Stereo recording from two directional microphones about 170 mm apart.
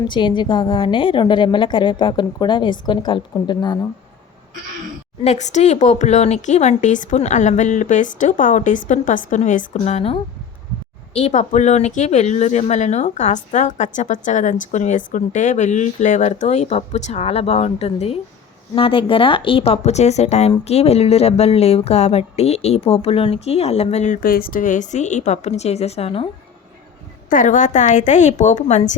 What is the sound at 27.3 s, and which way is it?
Speech, 50° left (ahead or behind).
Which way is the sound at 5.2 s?
40° left (ahead or behind).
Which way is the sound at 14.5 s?
45° left (ahead or behind).